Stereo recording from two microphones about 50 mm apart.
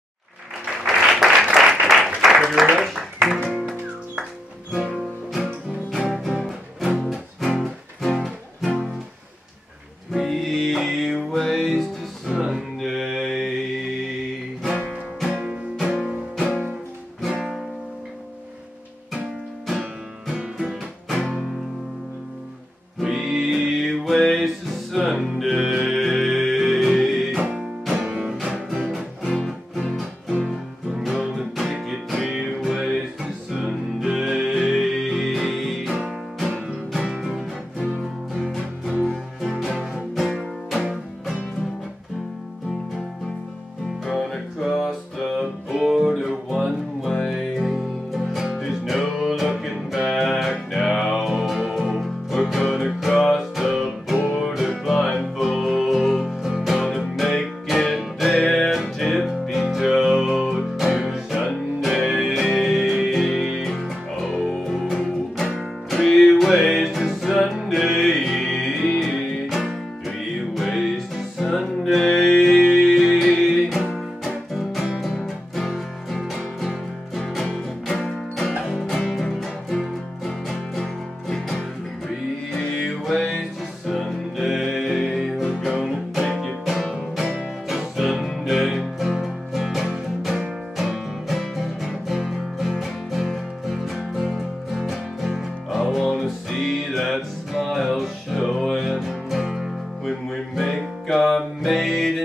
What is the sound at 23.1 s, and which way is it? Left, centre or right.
Music, centre.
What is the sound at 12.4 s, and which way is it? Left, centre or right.
Mantra, centre.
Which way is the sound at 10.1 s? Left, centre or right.
Centre.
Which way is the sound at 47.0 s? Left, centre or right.
Centre.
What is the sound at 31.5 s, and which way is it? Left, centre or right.
Music, centre.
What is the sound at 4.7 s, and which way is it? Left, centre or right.
Music, centre.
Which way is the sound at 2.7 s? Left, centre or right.
Centre.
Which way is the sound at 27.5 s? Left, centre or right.
Centre.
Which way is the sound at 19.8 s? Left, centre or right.
Centre.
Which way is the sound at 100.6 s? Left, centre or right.
Centre.